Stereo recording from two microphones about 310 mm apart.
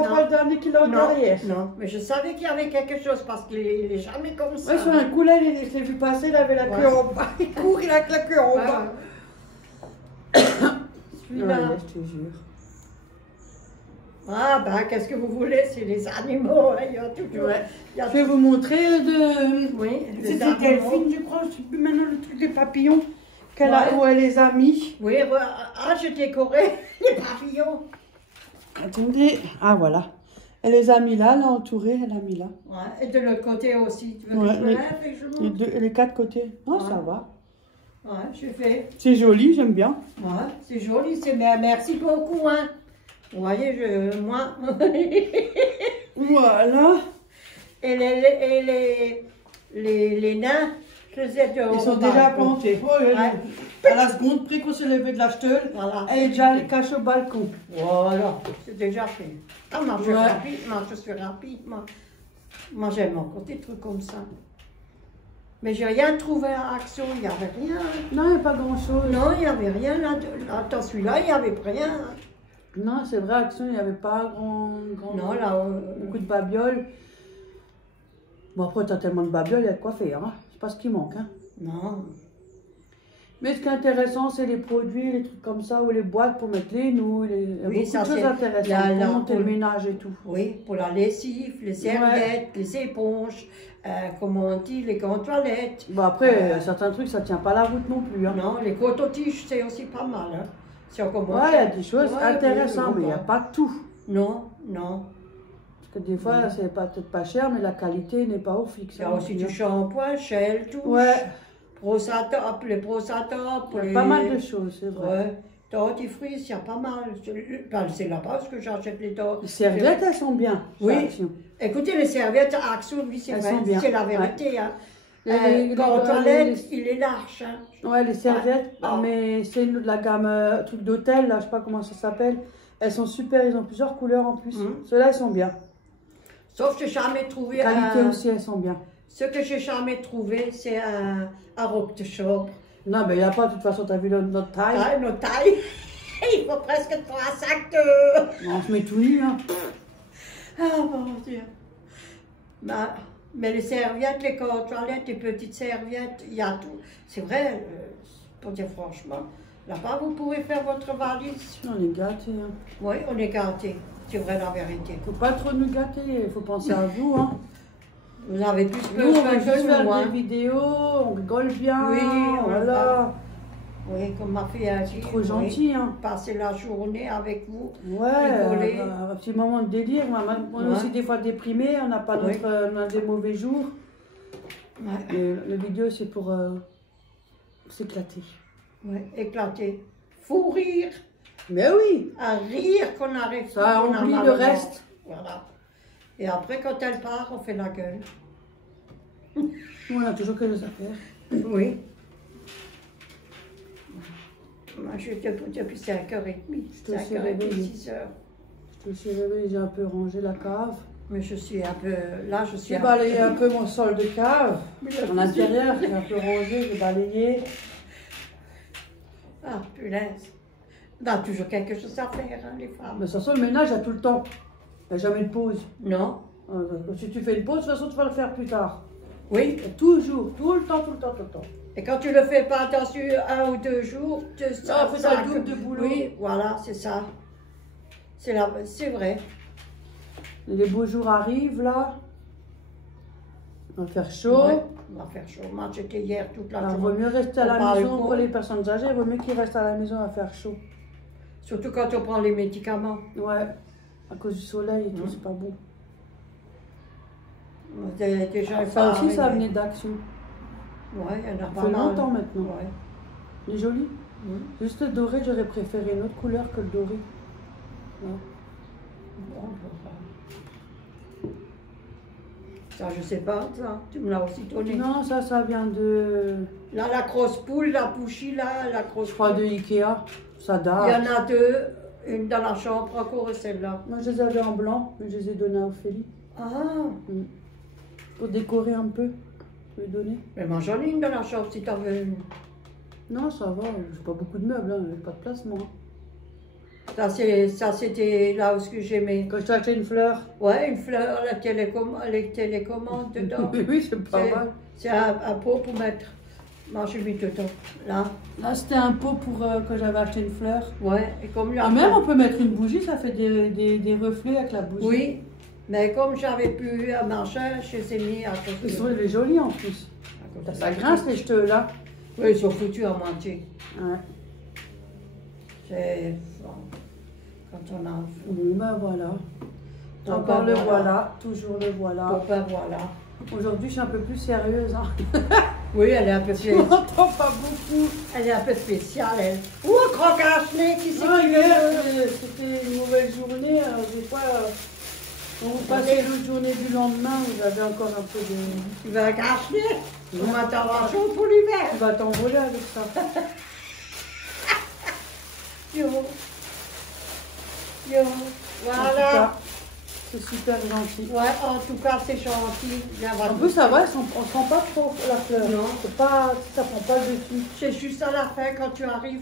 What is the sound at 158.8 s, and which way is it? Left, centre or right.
A woman's voice, centre.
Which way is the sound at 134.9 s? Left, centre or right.
Centre.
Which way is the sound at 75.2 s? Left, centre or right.
Centre.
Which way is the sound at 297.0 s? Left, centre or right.
Centre.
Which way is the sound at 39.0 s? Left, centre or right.
Right.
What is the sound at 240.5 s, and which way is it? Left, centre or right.
Speech, centre.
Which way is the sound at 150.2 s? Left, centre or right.
Centre.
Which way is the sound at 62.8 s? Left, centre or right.
Centre.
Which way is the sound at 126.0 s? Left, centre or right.
Centre.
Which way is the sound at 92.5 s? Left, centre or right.
Centre.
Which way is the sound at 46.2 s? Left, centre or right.
Right.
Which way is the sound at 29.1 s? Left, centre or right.
Right.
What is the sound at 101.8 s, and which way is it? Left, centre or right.
Speech, centre.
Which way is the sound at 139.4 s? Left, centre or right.
Centre.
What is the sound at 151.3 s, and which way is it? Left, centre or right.
A woman's voice, centre.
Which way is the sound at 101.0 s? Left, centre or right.
Centre.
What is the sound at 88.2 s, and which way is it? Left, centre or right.
Speech, centre.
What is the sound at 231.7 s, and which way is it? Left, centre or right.
Speech, centre.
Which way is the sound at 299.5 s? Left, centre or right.
Centre.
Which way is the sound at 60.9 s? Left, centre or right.
Centre.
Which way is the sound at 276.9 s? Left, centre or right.
Centre.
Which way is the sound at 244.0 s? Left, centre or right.
Centre.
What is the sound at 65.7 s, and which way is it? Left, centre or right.
Speech, centre.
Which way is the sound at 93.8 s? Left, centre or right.
Centre.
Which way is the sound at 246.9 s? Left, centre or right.
Centre.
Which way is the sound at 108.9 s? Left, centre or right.
Centre.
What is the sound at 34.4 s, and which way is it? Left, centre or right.
A woman's voice, right.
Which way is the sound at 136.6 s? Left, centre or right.
Centre.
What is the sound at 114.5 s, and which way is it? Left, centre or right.
Speech, centre.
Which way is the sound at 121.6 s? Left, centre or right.
Centre.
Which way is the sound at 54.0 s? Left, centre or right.
Centre.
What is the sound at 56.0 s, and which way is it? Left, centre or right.
Speech, centre.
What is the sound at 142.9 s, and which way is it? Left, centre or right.
Speech, centre.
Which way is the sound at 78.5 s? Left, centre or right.
Centre.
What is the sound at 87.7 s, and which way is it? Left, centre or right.
A woman's voice, centre.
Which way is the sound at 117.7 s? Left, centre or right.
Centre.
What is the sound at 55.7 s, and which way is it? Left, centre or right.
Speech, centre.